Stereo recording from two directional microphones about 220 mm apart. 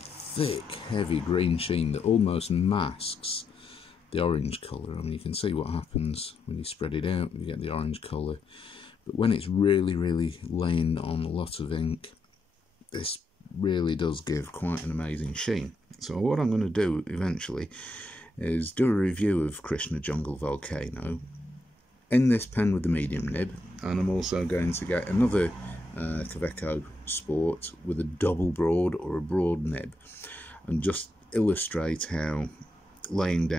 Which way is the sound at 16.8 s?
5° left (ahead or behind).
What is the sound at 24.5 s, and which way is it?
Speech, 10° left (ahead or behind).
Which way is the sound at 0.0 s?
25° left (ahead or behind).